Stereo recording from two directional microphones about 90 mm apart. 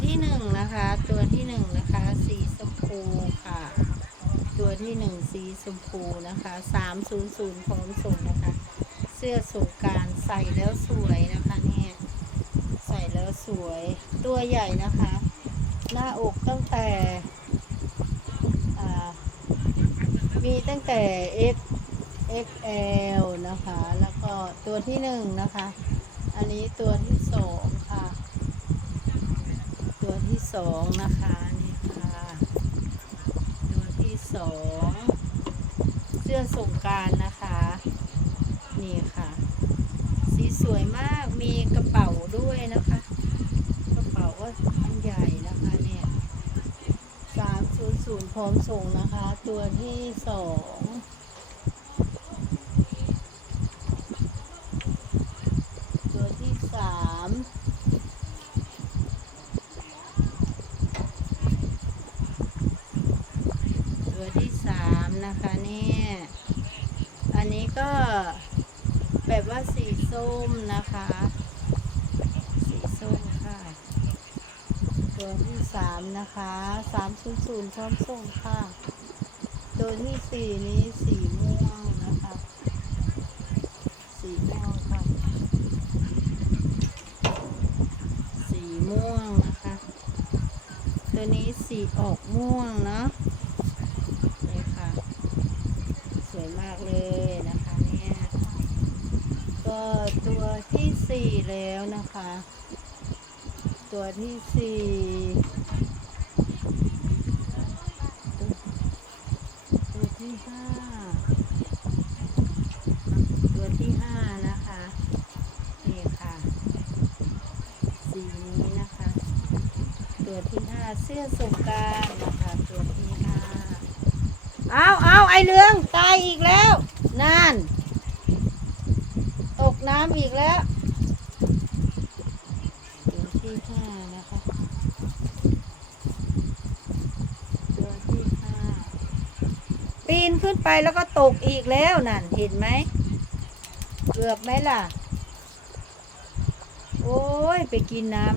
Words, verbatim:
ที่หนึ่งนะคะตัวที่หนึ่งนะคะสีชมพูค่ะตัวที่หนึ่งสีชมพูนะคะสามศูนย์ศูนย์ของส่งนะคะเสื้อสงกรานต์ใส่แล้วสวยนะคะเนี่ยใส่แล้วสวยตัวใหญ่นะคะหน้าอกตั้งแต่มีตั้งแต่ เอ็กซ์ เอ็กซ์ แอล นะคะแล้วก็ตัวที่หนึ่งนะคะอันนี้ตัวที่สองค่ะตัวที่สองนะคะนี่ค่ะตัวที่สองเสื้อสงกรานต์นะคะนี่ค่ะสีสวยมากมีกระเป๋าด้วยนะคะกระเป๋าก็อันใหญ่นะคะเนี่ยสามศูนย์ศูนย์พร้อมส่งนะคะตัวที่สองตัวที่สามตัวที่สามนะคะเนี่ยอันนี้ก็แบบว่าสีส้มนะคะสีส้มค่ะตัวที่สามนะคะสามศูนย์ศูนย์พร้อมส่งค่ะตัวที่สี่นี้สีม่วงนะคะสีม่วงค่ะสีม่วงนะคะตัวนี้สีออกม่วงเนาะนี่ค่ะสวยมากเลยนะคะเนี่ยก็ตัวที่สี่แล้วนะคะตัวที่สี่ตัวที่ห้าตัวที่ห้านะคะนี่ค่ะสีนี้นะคะตัวที่ห้าเสื้อสงกรานต์นะคะตัวที่ห้าเอาเอาไอเรืองตายอีกแล้วนั่นตกน้ำอีกแล้วตัวที่ห้านะคะตัวที่ห้าปีนขึ้นไปแล้วก็ตกอีกแล้วนั่นเห็นไหมเกือบไหมล่ะโอ้ยไปกินน้ำ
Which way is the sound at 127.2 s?
40° right (ahead or behind).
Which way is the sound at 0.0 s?
5° left (ahead or behind).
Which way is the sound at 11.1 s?
5° right (ahead or behind).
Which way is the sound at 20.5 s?
15° right (ahead or behind).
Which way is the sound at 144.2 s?
25° right (ahead or behind).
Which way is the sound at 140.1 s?
25° right (ahead or behind).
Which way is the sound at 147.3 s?
25° right (ahead or behind).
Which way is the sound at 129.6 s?
50° right (ahead or behind).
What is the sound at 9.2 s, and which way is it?
Speech, 10° left (ahead or behind).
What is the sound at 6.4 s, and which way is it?
Speech, 5° left (ahead or behind).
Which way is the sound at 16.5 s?
25° right (ahead or behind).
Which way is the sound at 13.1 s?
5° right (ahead or behind).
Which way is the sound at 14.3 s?
10° right (ahead or behind).